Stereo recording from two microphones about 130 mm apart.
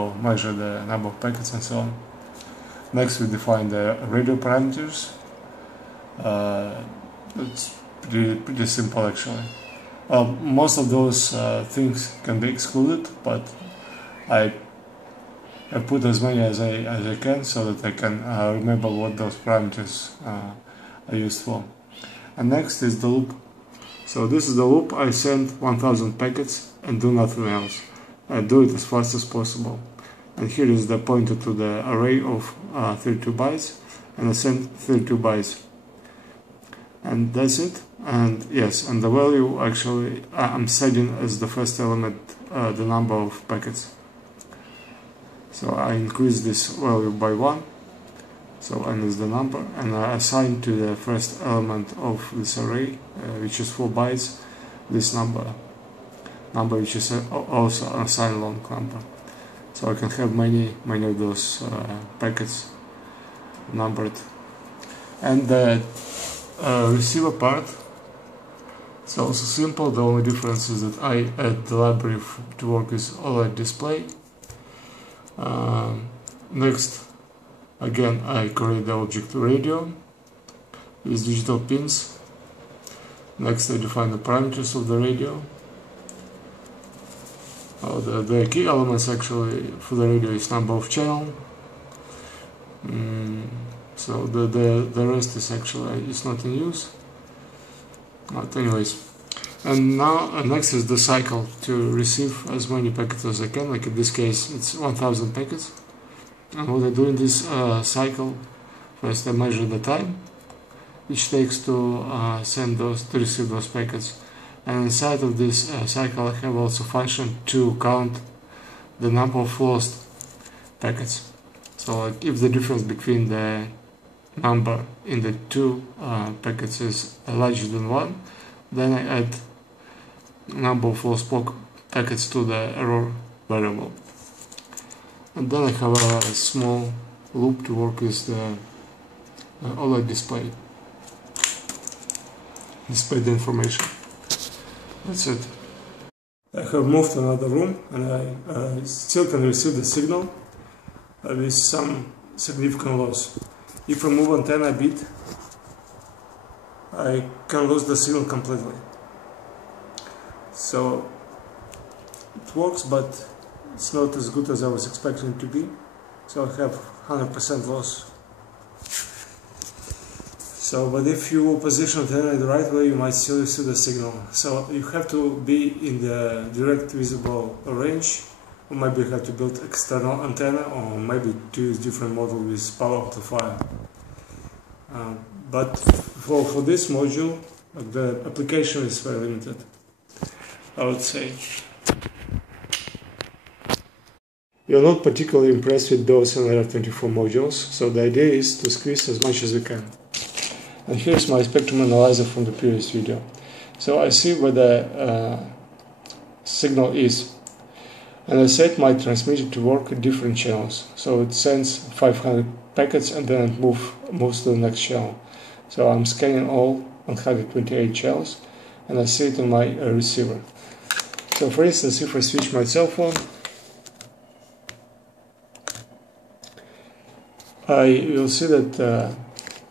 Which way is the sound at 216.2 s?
5° right (ahead or behind).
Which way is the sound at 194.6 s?
15° left (ahead or behind).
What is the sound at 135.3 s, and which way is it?
Speech, 10° left (ahead or behind).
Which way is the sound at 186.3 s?
30° left (ahead or behind).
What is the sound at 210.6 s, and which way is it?
Speech, 40° right (ahead or behind).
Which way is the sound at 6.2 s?
20° left (ahead or behind).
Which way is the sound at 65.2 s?
15° left (ahead or behind).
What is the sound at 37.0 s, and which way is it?
Speech, 15° left (ahead or behind).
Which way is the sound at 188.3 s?
45° left (ahead or behind).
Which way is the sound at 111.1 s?
10° left (ahead or behind).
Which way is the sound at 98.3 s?
15° left (ahead or behind).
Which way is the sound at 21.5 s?
25° left (ahead or behind).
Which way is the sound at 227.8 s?
Centre (ahead or behind).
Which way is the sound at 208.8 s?
Centre (ahead or behind).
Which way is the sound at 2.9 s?
25° left (ahead or behind).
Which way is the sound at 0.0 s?
20° left (ahead or behind).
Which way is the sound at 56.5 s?
15° left (ahead or behind).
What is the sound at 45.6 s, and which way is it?
Speech, 15° left (ahead or behind).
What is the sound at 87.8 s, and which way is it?
Speech, 15° left (ahead or behind).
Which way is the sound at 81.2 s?
15° left (ahead or behind).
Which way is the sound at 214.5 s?
5° right (ahead or behind).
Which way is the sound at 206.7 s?
Centre (ahead or behind).